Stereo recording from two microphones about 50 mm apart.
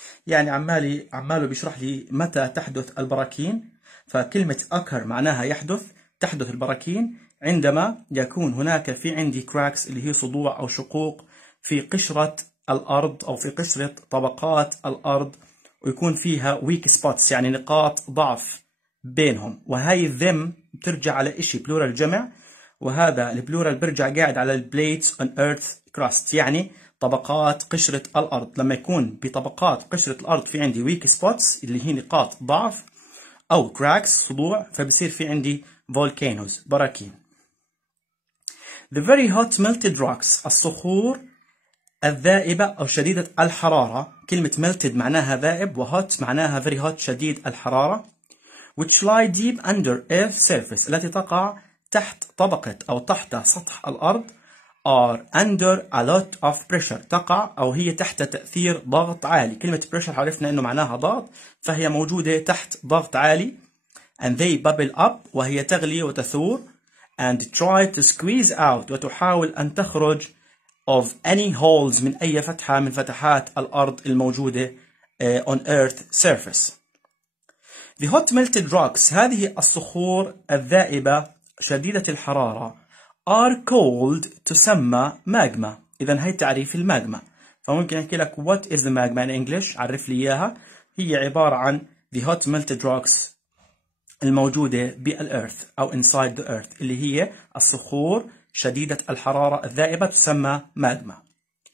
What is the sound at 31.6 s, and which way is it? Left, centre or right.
Speech, left.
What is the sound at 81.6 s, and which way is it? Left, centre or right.
Speech, left.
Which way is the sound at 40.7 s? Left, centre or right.
Left.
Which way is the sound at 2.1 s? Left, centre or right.
Left.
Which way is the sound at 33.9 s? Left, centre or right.
Left.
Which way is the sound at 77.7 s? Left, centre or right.
Left.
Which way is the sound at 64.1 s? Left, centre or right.
Centre.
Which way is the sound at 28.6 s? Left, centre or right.
Left.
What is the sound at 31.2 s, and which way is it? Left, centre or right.
Speech, left.